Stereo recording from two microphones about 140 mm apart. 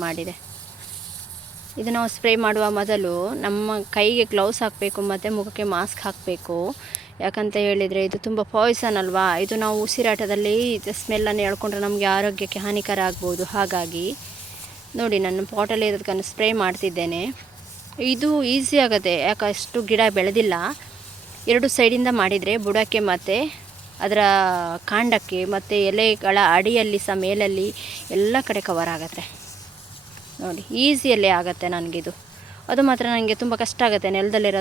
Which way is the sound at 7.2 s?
5° right (ahead or behind).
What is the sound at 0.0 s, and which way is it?
Speech, 5° right (ahead or behind).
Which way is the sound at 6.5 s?
15° right (ahead or behind).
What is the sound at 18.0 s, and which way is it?
Speech, centre (ahead or behind).